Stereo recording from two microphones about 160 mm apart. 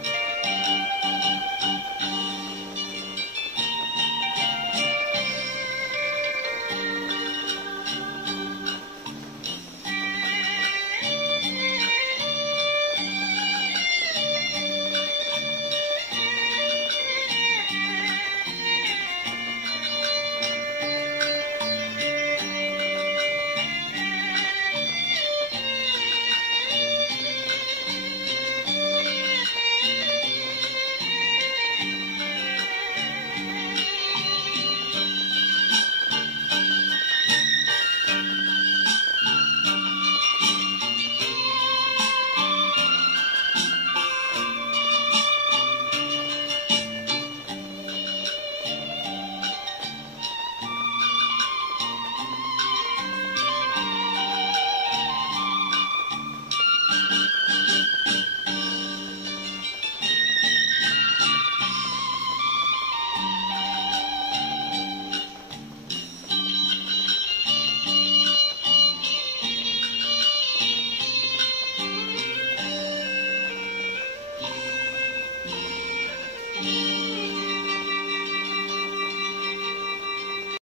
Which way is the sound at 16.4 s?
45° right (ahead or behind).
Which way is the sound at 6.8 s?
45° right (ahead or behind).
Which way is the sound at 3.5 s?
45° right (ahead or behind).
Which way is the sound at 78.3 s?
45° right (ahead or behind).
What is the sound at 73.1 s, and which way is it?
Music, 40° right (ahead or behind).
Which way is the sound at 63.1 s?
45° right (ahead or behind).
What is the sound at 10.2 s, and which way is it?
Music, 45° right (ahead or behind).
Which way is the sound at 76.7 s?
40° right (ahead or behind).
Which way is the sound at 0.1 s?
45° right (ahead or behind).